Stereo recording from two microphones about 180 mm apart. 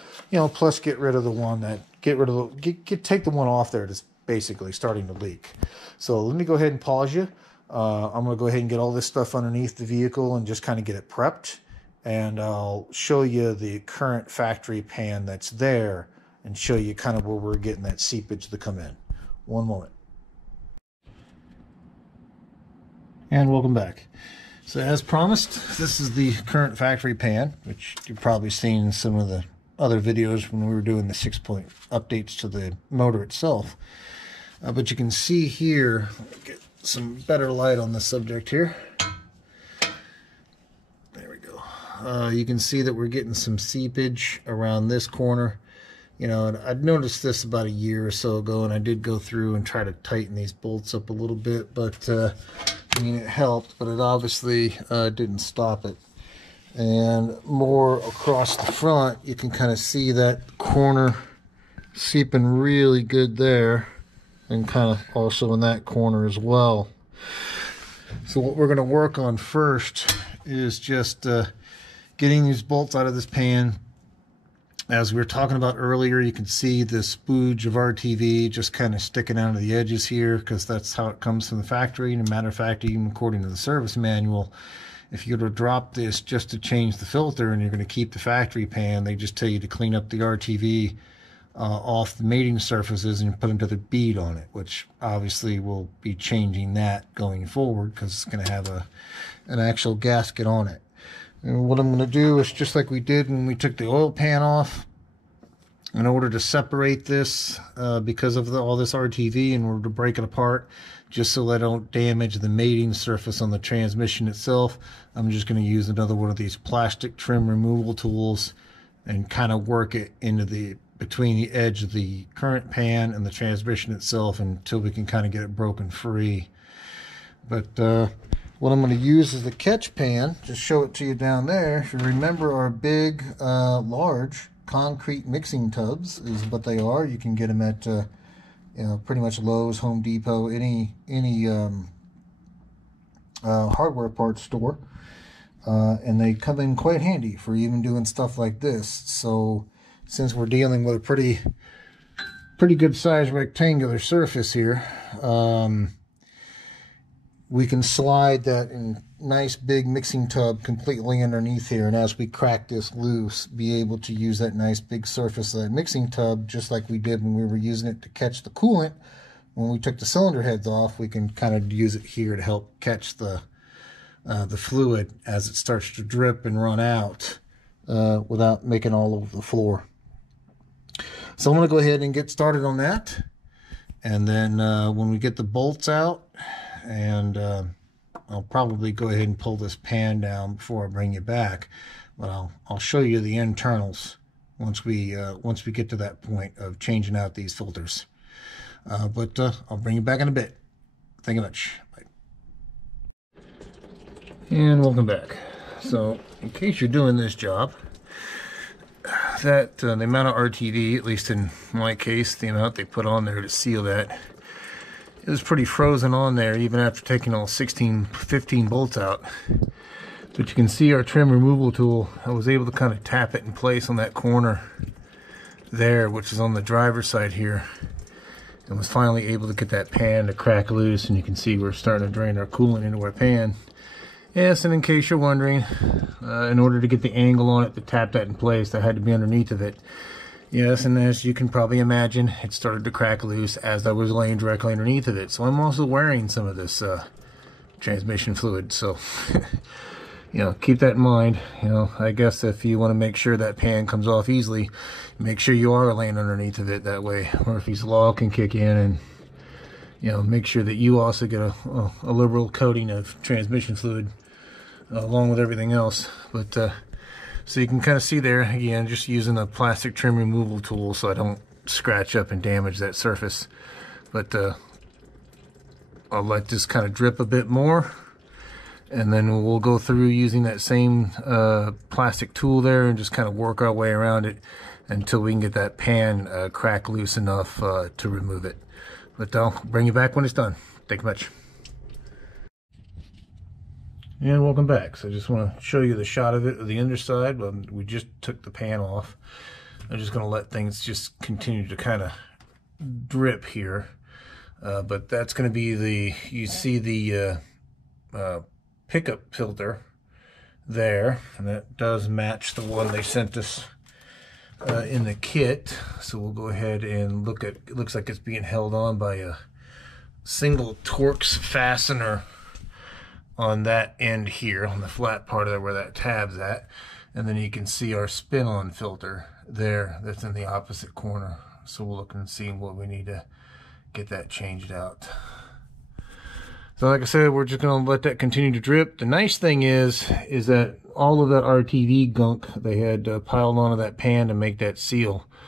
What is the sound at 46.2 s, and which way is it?
Speech, centre (ahead or behind).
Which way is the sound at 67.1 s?
30° right (ahead or behind).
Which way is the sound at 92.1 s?
Centre (ahead or behind).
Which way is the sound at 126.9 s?
Centre (ahead or behind).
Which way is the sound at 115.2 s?
Centre (ahead or behind).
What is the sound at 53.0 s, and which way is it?
Speech, centre (ahead or behind).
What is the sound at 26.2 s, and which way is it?
Speech, centre (ahead or behind).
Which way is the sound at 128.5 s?
Centre (ahead or behind).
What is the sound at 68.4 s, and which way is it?
Speech, centre (ahead or behind).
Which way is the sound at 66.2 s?
25° right (ahead or behind).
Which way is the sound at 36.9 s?
Centre (ahead or behind).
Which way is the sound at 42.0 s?
Centre (ahead or behind).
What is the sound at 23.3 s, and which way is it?
Speech, centre (ahead or behind).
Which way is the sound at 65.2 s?
25° right (ahead or behind).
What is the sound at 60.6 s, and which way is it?
Speech, centre (ahead or behind).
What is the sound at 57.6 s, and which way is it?
Speech, 25° left (ahead or behind).